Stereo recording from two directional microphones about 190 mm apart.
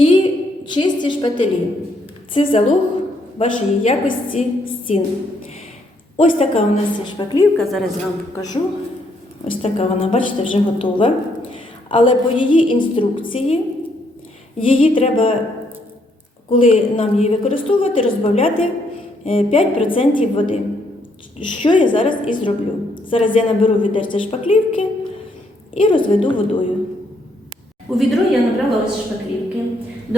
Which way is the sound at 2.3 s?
30° left (ahead or behind).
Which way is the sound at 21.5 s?
25° left (ahead or behind).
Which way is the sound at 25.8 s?
25° left (ahead or behind).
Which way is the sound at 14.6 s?
30° left (ahead or behind).